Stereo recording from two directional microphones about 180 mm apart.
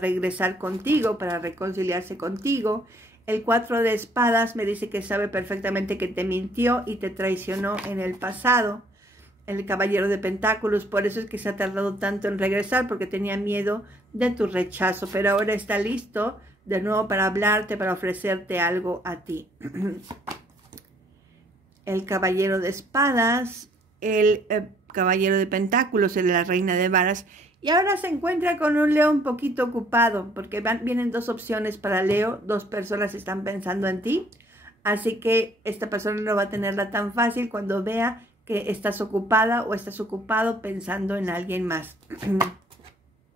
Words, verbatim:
regresar contigo, para reconciliarse contigo. El cuatro de espadas me dice que sabe perfectamente que te mintió y te traicionó en el pasado. El caballero de pentáculos, por eso es que se ha tardado tanto en regresar, porque tenía miedo de tu rechazo, pero ahora está listo de nuevo para hablarte, para ofrecerte algo a ti. El caballero de espadas, el eh, caballero de pentáculos, el de la reina de varas, y ahora se encuentra con un Leo un poquito ocupado, porque van, vienen dos opciones para Leo, dos personas están pensando en ti, así que esta persona no va a tenerla tan fácil cuando vea que estás ocupada o estás ocupado pensando en alguien más.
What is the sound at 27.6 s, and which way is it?
A woman's voice, 20° right (ahead or behind).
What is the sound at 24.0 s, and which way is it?
Speech, 45° right (ahead or behind).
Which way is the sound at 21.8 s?
15° right (ahead or behind).